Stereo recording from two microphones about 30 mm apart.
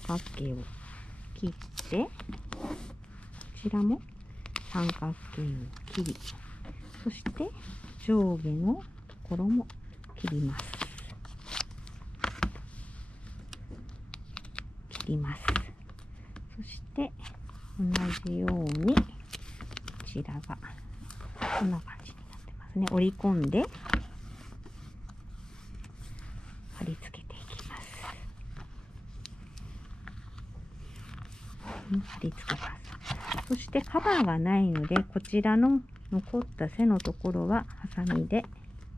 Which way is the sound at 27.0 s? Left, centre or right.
Left.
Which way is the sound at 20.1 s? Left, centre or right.
Left.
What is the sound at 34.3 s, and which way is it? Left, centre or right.
Speech, left.